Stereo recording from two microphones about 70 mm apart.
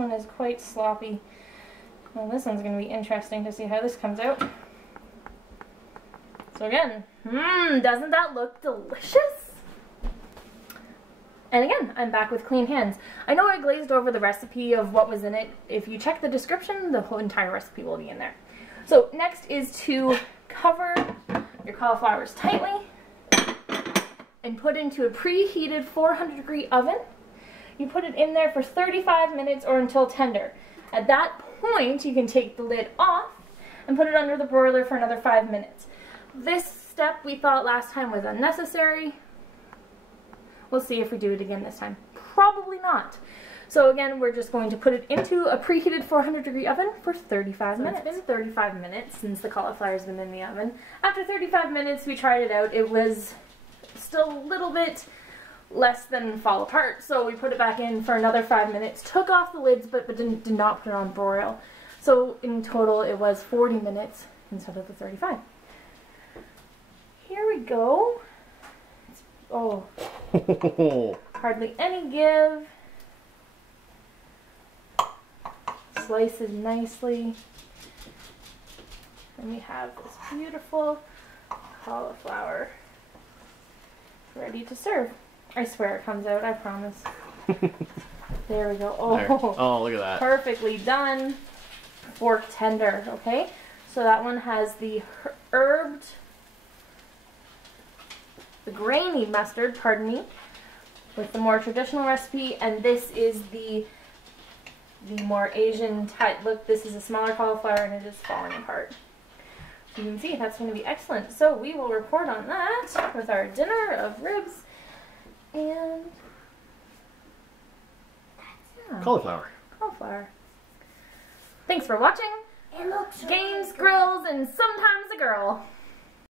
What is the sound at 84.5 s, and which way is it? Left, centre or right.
A woman's voice, left.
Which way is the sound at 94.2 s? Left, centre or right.
Left.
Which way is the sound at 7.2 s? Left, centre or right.
Left.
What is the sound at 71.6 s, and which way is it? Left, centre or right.
A woman's voice, left.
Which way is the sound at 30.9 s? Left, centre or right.
Left.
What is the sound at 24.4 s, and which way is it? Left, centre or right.
A woman's voice, left.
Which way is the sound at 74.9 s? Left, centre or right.
Centre.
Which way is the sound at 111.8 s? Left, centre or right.
Centre.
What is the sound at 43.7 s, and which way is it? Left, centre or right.
A woman's voice, left.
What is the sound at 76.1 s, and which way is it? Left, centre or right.
Speech, left.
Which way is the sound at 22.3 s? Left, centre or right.
Centre.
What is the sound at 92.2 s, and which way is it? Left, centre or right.
A woman's voice, left.